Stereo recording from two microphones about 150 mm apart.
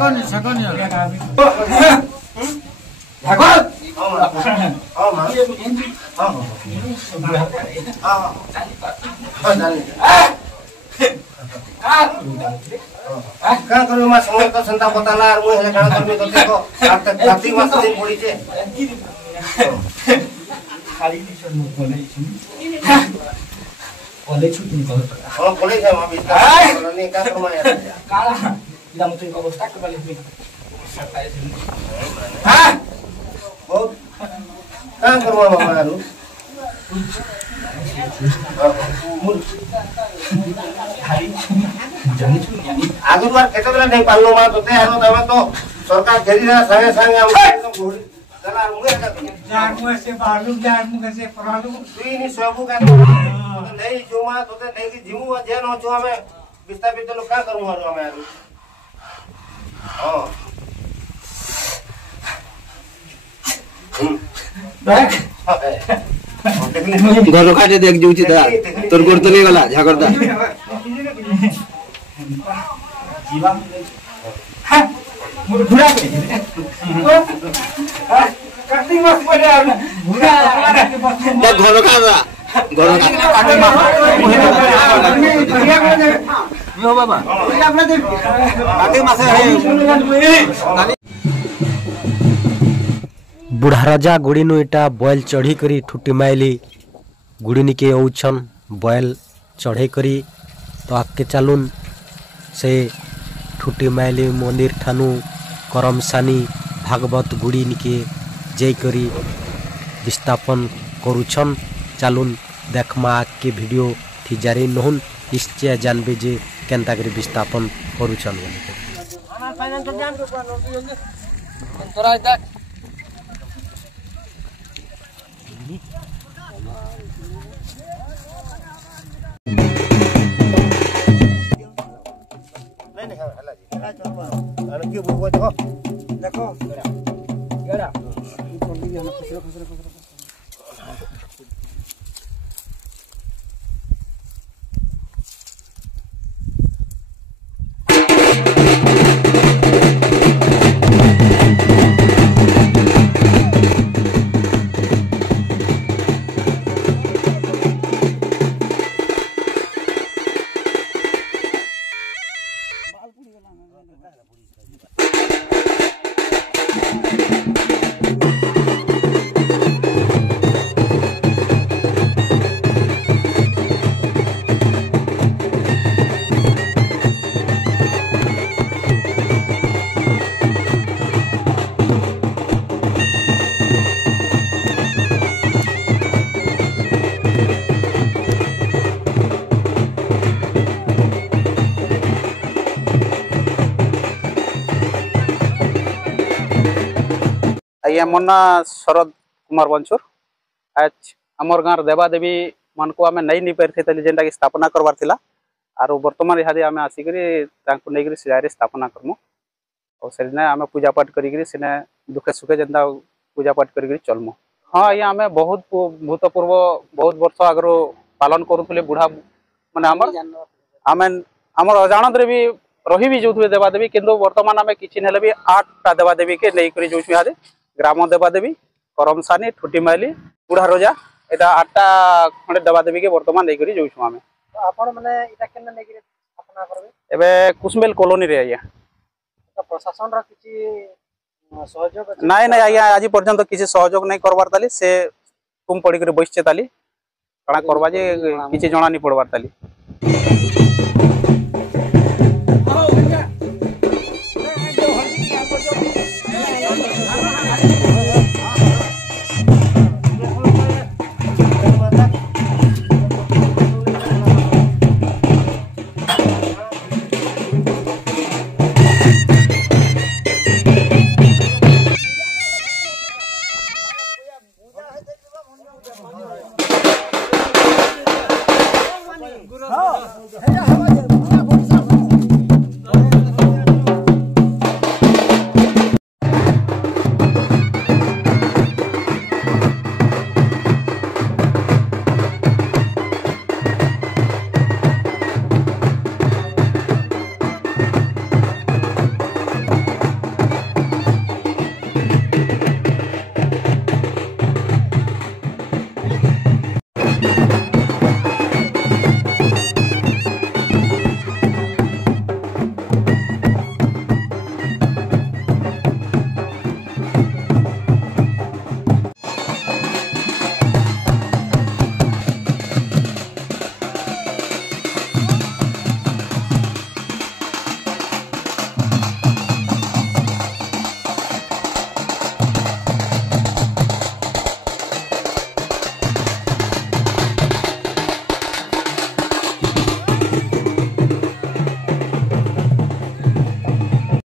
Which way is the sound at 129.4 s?
90° left.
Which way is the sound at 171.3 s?
90° left.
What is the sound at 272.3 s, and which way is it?
Music, 45° right (ahead or behind).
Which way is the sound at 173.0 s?
90° left.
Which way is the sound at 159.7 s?
90° left.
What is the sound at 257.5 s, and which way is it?
Music, 75° left (ahead or behind).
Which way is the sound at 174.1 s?
75° left (ahead or behind).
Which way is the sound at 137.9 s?
45° left (ahead or behind).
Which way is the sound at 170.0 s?
45° left (ahead or behind).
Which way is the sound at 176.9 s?
35° left (ahead or behind).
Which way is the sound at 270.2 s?
80° left.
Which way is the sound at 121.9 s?
35° right (ahead or behind).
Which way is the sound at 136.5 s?
50° left (ahead or behind).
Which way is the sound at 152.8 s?
85° left.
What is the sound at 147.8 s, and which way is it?
Music, 75° left (ahead or behind).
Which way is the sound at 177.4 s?
40° left (ahead or behind).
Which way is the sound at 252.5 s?
90° left.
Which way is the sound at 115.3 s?
Centre (ahead or behind).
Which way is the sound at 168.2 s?
45° left (ahead or behind).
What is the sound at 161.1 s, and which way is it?
Music, 90° left.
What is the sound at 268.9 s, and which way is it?
Music, 90° left.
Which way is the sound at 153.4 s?
85° left.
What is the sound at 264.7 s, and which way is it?
Music, 70° left (ahead or behind).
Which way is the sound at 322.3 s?
10° right (ahead or behind).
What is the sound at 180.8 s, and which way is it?
Bagpipes, 50° left (ahead or behind).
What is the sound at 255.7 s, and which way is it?
Bagpipes, 90° left.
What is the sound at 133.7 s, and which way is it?
Music, 60° left (ahead or behind).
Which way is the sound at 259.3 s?
55° left (ahead or behind).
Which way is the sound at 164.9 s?
85° left.